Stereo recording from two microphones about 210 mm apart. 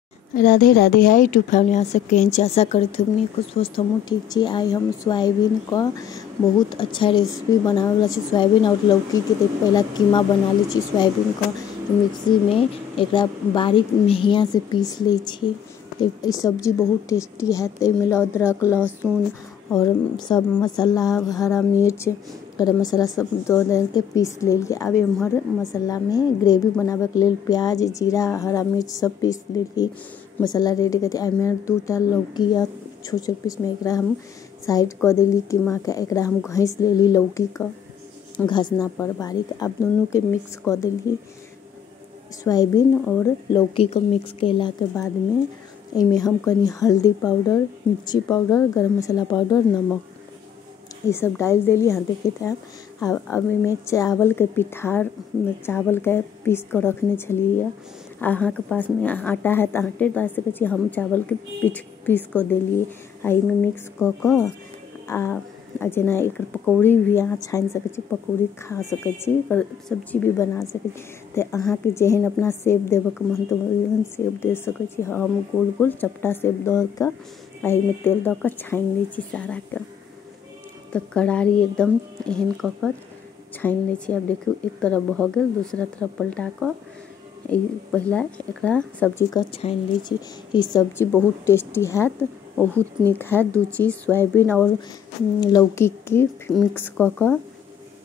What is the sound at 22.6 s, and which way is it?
A woman's voice, 15° left (ahead or behind).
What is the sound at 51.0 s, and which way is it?
A woman's voice, 10° left (ahead or behind).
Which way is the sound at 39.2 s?
20° left (ahead or behind).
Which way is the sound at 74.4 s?
10° left (ahead or behind).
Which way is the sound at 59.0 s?
10° left (ahead or behind).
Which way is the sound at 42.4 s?
15° left (ahead or behind).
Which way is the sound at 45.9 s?
15° left (ahead or behind).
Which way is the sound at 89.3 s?
25° left (ahead or behind).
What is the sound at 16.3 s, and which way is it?
A woman's voice, 15° left (ahead or behind).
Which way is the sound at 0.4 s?
40° left (ahead or behind).